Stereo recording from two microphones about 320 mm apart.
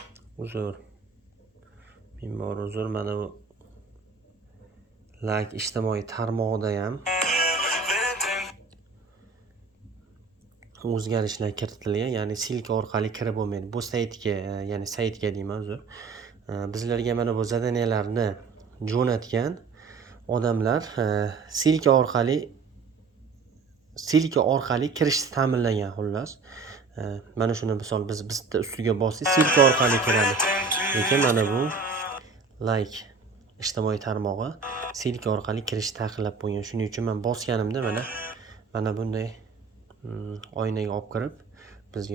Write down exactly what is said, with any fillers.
uzr. Ming bor uzr. Mana bu like ijtimoiy tarmog'ida ham o'zgarishlar kiritilgan, ya'ni silka orqali kirib bo'lmaydi. Bu saytga, ya'ni saytga deyman, uzr. Bizlarga mana bu zadaniyalarni jo'natgan odamlar silka orqali silka orqali kirish ta'minlangan, xullas. Mana shuni misol biz bizda ustiga bossak, silka orqali kiradi. Lekin mana bu like ijtimoiy tarmog'i silka orqali kirish taqiqlab qo'ygan. Shuning uchun men bosganimda mana mana bunday oynaga olib kirib bizga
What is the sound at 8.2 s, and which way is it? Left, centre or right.
Music, centre.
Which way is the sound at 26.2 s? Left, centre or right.
Centre.